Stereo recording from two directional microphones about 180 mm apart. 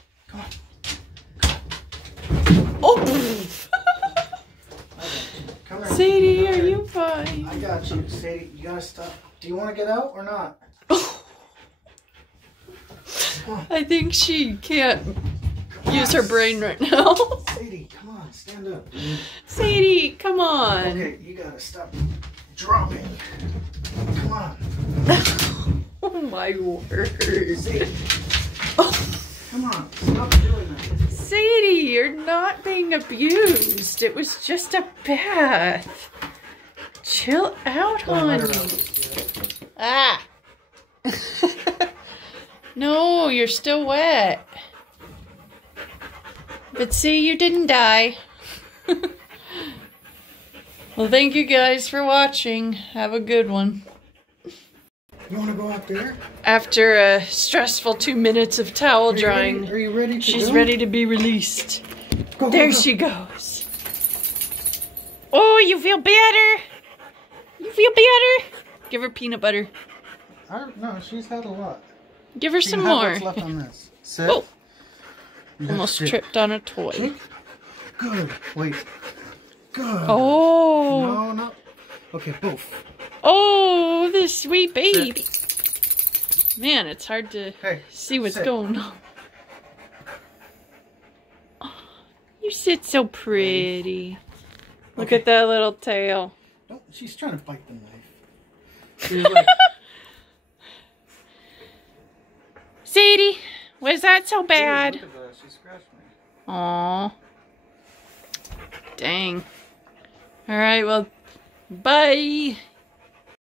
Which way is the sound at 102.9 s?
Centre (ahead or behind).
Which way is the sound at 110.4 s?
Centre (ahead or behind).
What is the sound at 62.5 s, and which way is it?
Speech, 15° left (ahead or behind).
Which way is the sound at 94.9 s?
10° left (ahead or behind).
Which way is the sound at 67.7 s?
Centre (ahead or behind).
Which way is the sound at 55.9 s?
5° right (ahead or behind).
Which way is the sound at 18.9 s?
Centre (ahead or behind).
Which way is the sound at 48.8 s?
5° right (ahead or behind).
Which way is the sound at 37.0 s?
10° right (ahead or behind).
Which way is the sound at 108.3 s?
Centre (ahead or behind).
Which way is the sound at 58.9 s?
Centre (ahead or behind).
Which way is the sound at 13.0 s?
Centre (ahead or behind).